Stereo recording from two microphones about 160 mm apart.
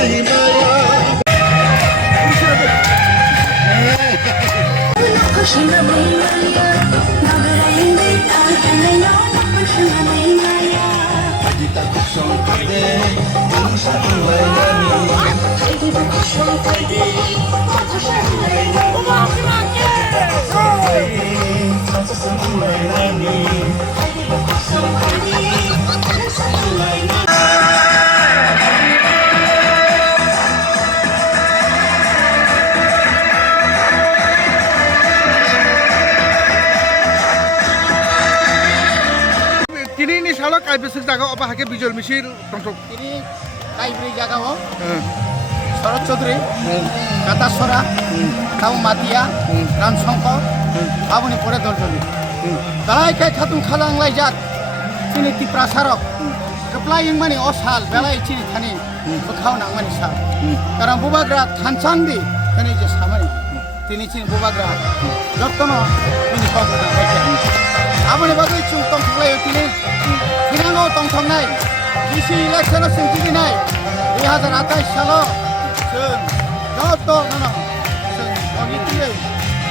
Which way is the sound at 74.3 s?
Centre (ahead or behind).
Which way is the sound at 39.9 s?
10° right (ahead or behind).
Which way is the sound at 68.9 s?
Centre (ahead or behind).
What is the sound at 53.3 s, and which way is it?
Speech, 5° right (ahead or behind).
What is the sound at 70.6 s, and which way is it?
Speech, 5° right (ahead or behind).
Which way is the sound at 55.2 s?
5° left (ahead or behind).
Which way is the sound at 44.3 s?
5° right (ahead or behind).